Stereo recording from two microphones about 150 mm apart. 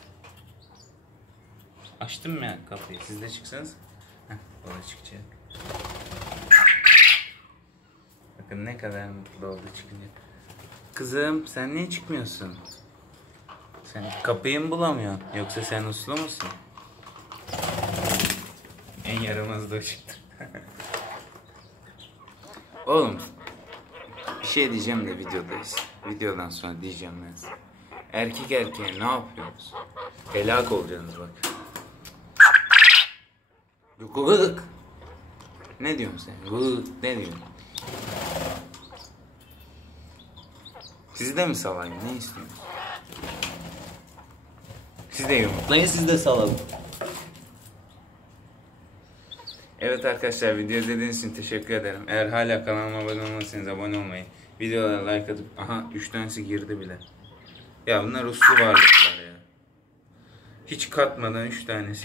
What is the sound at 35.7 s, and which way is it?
Speech, 20° right (ahead or behind).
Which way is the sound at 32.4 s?
5° right (ahead or behind).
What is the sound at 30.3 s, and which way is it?
Speech, 15° right (ahead or behind).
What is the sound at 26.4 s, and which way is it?
Speech, 35° right (ahead or behind).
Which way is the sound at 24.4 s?
25° right (ahead or behind).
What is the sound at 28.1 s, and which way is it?
Speech, 10° right (ahead or behind).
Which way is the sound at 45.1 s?
15° right (ahead or behind).